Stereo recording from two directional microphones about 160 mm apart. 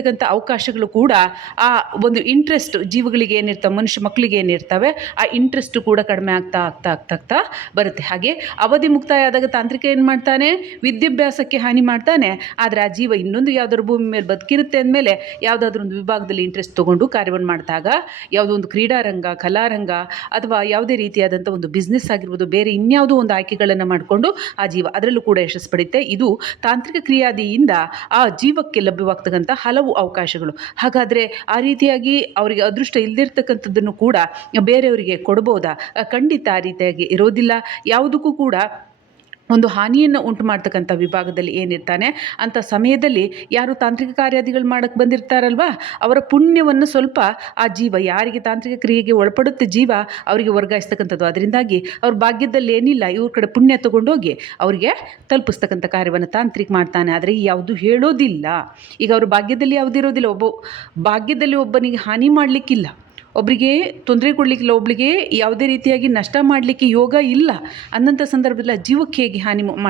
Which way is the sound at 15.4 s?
20° right (ahead or behind).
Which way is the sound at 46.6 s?
35° right (ahead or behind).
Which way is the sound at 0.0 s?
25° right (ahead or behind).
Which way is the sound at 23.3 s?
30° right (ahead or behind).